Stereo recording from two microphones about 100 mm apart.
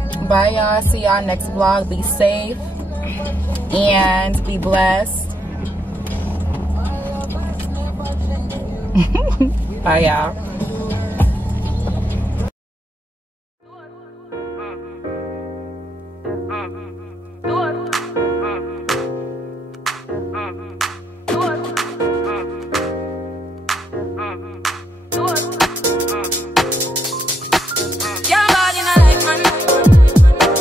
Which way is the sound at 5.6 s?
15° left (ahead or behind).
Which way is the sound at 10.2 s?
15° left (ahead or behind).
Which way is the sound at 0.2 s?
15° left (ahead or behind).